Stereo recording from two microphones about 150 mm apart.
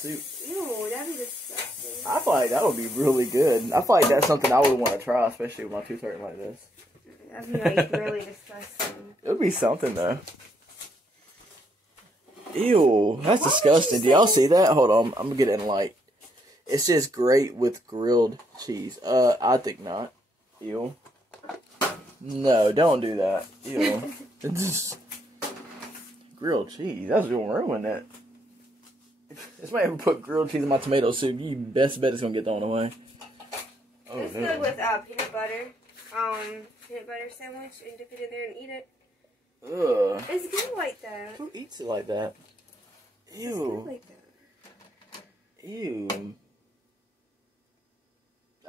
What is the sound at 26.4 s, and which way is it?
Speech, 25° right (ahead or behind).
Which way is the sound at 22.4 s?
30° right (ahead or behind).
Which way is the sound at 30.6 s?
35° right (ahead or behind).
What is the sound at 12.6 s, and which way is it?
Speech, 40° right (ahead or behind).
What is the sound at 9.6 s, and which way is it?
Speech, 30° right (ahead or behind).